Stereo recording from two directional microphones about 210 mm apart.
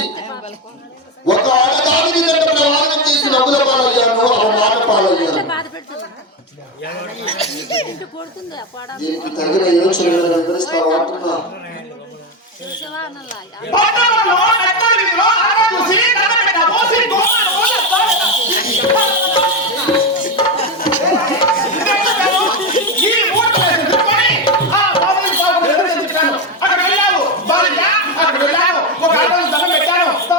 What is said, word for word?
ఒక ఆడదానికి ప్రమాణం చేసి నవ్వుల పాలయ్యాను, అవమాన పాలయ్యాను. దీనికి తగిన యోచనలు వివరిస్తావా అంటున్నా.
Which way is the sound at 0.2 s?
20° left (ahead or behind).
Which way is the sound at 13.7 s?
20° left (ahead or behind).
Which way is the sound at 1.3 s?
20° left (ahead or behind).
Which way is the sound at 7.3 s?
30° left (ahead or behind).